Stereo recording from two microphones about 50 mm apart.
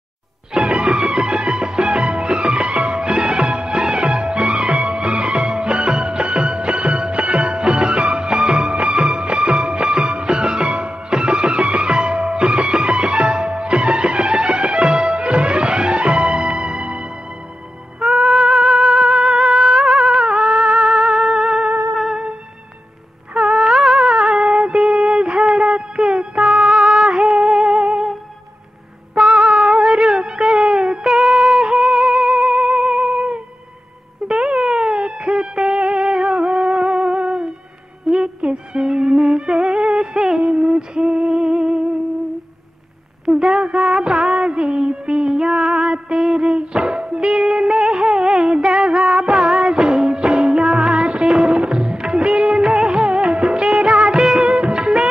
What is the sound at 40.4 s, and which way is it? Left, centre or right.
Music, centre.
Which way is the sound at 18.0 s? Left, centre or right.
Centre.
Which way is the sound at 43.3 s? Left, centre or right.
Centre.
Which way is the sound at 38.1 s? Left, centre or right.
Centre.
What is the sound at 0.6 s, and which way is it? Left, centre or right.
Music, centre.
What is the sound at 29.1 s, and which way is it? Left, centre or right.
Music, centre.